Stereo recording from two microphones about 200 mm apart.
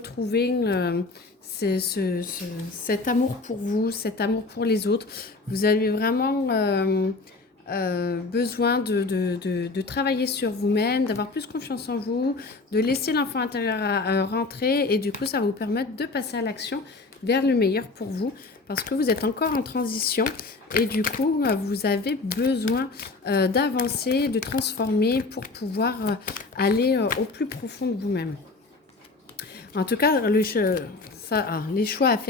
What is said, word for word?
Trouver euh, ce, ce, cet amour pour vous, cet amour pour les autres. Vous avez vraiment euh, euh, besoin de, de, de, de travailler sur vous-même, d'avoir plus confiance en vous, de laisser l'enfant intérieur à, à rentrer et du coup ça va vous permettre de passer à l'action vers le meilleur pour vous parce que vous êtes encore en transition et du coup vous avez besoin euh, d'avancer, de transformer pour pouvoir euh, aller euh, au plus profond de vous-même. En tout cas, le, ça, les choix à faire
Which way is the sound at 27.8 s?
70° left (ahead or behind).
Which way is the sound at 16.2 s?
55° left (ahead or behind).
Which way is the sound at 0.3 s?
55° left (ahead or behind).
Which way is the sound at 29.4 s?
55° left (ahead or behind).